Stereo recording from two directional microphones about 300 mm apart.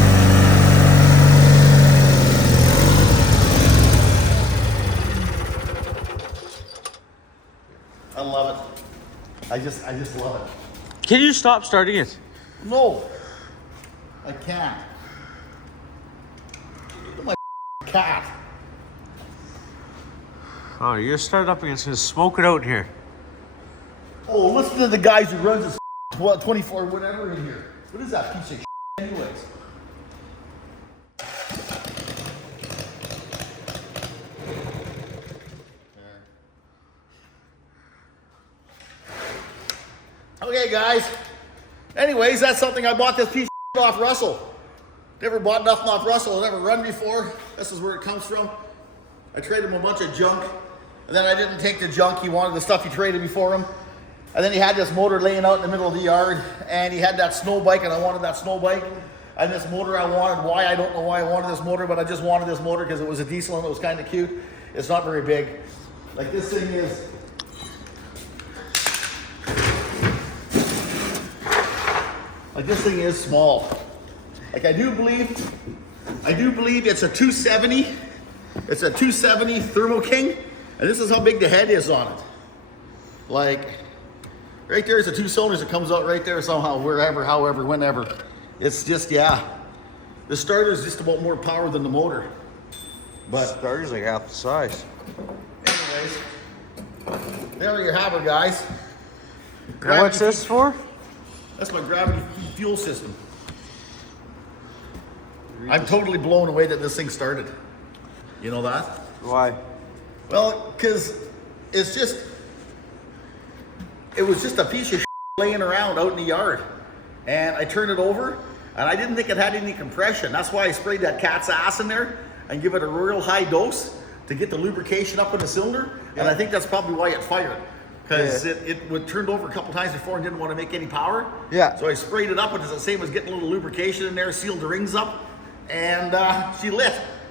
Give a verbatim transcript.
I love it. I just, I just love it. Can you stop starting it? No, I can't. Look at my cat. Oh, you're gonna start it up and it's gonna smoke it out in here. Oh, listen to the guys who runs this twenty-four whatever in here. What is that piece of shit anyways? Okay, guys. Anyways, that's something I bought this piece of off Russell. Never bought nothing off Russell. I've never run before. This is where it comes from. I traded him a bunch of junk. And then I didn't take the junk. He wanted the stuff he traded me for him. And then he had this motor laying out in the middle of the yard. And he had that snow bike, and I wanted that snow bike. And this motor I wanted. Why? I don't know why I wanted this motor, but I just wanted this motor because it was a diesel and it was kind of cute. It's not very big. Like this thing is... Like this thing is small. Like I do believe, I do believe it's a two seventy. It's a two seventy Thermo King, and this is how big the head is on it. Like, right there is the two cylinders that comes out right there somehow, wherever, however, whenever. It's just, yeah. The starter is just about more power than the motor. But the starter's like half the size. Anyways, there you have it, guys. Gravity What's this for? That's my gravity fuel system. I'm totally blown away that this thing started. You know that? Why? Well, because it's just, it was just a piece of shit laying around out in the yard. And I turned it over, and I didn't think it had any compression. That's why I sprayed that cat's ass in there and give it a real high dose to get the lubrication up in the cylinder. Yeah. And I think that's probably why it fired. Because yeah. it, it would turned over a couple times before and didn't want to make any power. Yeah. So I sprayed it up, and it's the same as getting a little lubrication in there, sealed the rings up, and uh, she lit.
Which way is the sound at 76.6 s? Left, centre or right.
Left.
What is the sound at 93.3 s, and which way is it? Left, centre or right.
Speech, centre.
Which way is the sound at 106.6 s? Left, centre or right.
Centre.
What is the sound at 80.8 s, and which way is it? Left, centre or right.
A man's voice, left.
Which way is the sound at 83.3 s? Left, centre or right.
Centre.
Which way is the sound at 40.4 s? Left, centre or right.
Centre.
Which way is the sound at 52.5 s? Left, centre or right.
Centre.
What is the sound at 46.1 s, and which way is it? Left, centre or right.
A man's voice, right.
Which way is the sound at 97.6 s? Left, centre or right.
Centre.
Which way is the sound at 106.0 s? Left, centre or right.
Left.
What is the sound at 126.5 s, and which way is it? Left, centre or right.
Speech, centre.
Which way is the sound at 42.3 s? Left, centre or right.
Centre.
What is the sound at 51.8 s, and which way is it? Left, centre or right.
A man's voice, centre.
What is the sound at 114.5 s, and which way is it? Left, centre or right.
A man's voice, centre.